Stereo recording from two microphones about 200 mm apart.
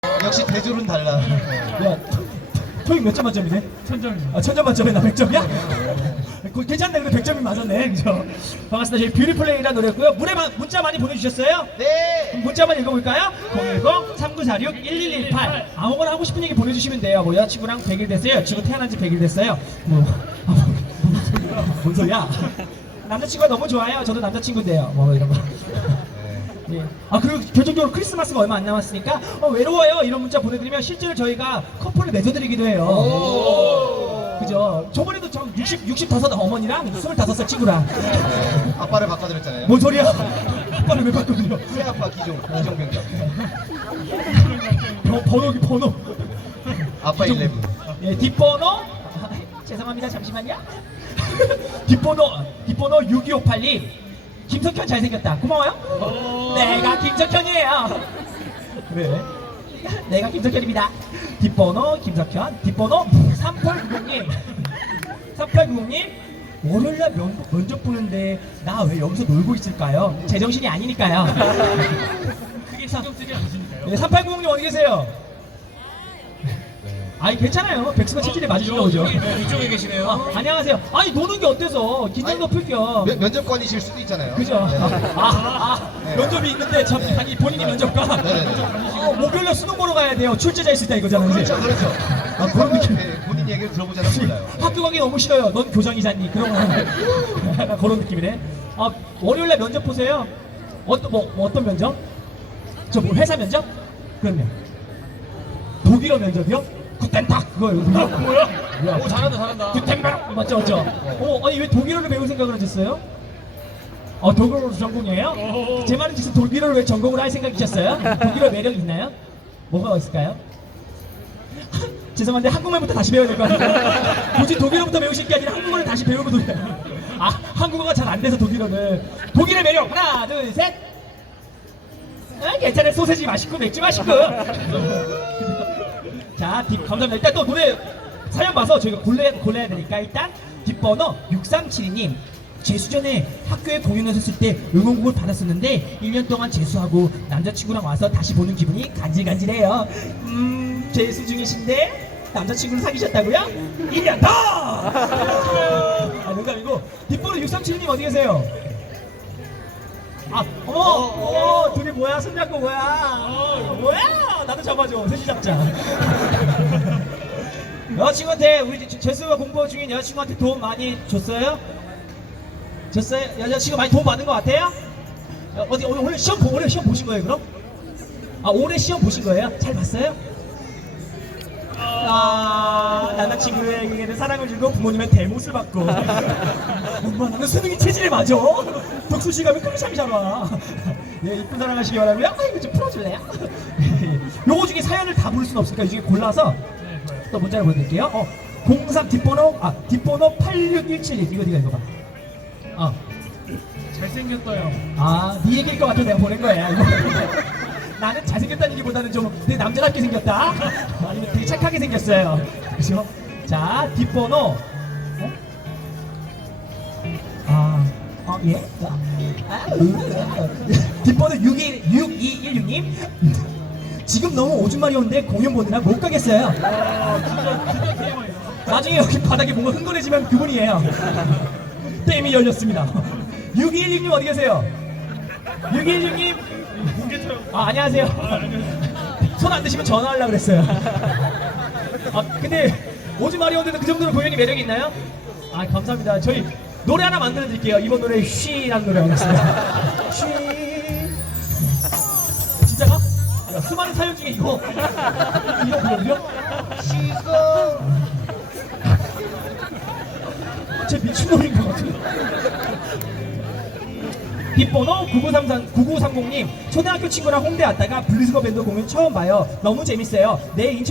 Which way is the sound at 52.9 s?
10° right (ahead or behind).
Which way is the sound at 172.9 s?
Centre (ahead or behind).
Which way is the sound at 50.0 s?
10° right (ahead or behind).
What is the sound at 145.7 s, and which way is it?
A man's voice, 10° right (ahead or behind).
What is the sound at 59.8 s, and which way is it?
A man's voice, 15° right (ahead or behind).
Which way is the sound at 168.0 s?
5° right (ahead or behind).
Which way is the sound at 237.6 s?
5° right (ahead or behind).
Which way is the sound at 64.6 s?
55° right (ahead or behind).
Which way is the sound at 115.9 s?
10° right (ahead or behind).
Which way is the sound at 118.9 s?
15° right (ahead or behind).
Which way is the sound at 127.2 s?
10° right (ahead or behind).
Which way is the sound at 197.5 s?
15° right (ahead or behind).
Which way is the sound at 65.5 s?
10° right (ahead or behind).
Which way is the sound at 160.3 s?
15° right (ahead or behind).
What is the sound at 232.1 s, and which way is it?
A man's voice, 15° right (ahead or behind).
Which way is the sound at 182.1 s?
5° right (ahead or behind).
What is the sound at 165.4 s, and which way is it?
Speech, 60° left (ahead or behind).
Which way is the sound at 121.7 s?
10° right (ahead or behind).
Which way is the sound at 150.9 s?
15° right (ahead or behind).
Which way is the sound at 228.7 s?
15° right (ahead or behind).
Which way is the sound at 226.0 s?
15° right (ahead or behind).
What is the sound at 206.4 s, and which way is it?
Speech, 60° right (ahead or behind).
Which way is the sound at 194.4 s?
15° right (ahead or behind).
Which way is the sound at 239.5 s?
Centre (ahead or behind).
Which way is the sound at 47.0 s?
10° right (ahead or behind).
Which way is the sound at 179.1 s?
5° right (ahead or behind).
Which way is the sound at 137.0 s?
10° right (ahead or behind).